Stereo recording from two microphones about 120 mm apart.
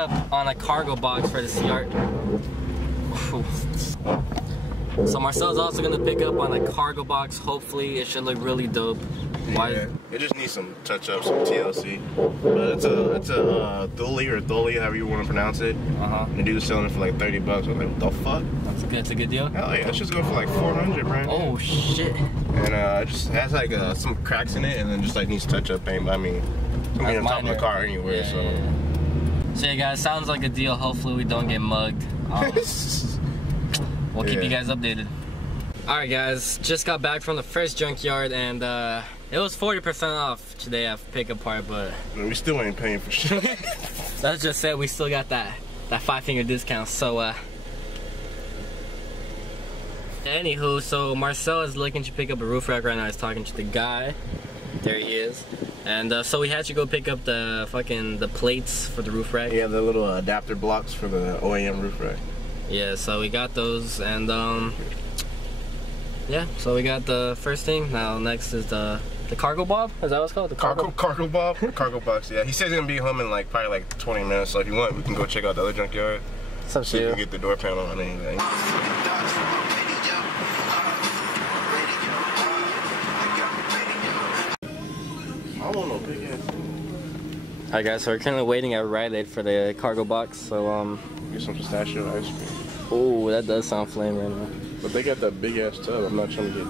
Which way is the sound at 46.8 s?
Centre (ahead or behind).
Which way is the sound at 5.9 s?
30° right (ahead or behind).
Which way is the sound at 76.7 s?
35° right (ahead or behind).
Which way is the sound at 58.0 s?
10° right (ahead or behind).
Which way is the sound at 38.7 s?
5° left (ahead or behind).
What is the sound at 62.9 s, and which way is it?
Speech, 5° right (ahead or behind).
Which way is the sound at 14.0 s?
5° right (ahead or behind).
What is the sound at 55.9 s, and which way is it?
Speech, 5° right (ahead or behind).